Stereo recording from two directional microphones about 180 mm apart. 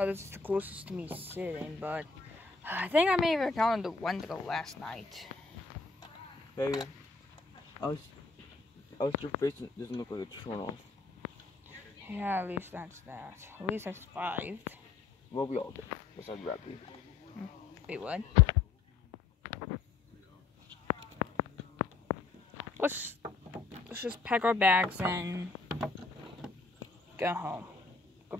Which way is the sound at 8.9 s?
20° left (ahead or behind).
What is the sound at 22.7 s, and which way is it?
Speech, 10° right (ahead or behind).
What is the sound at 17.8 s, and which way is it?
Speech, 5° right (ahead or behind).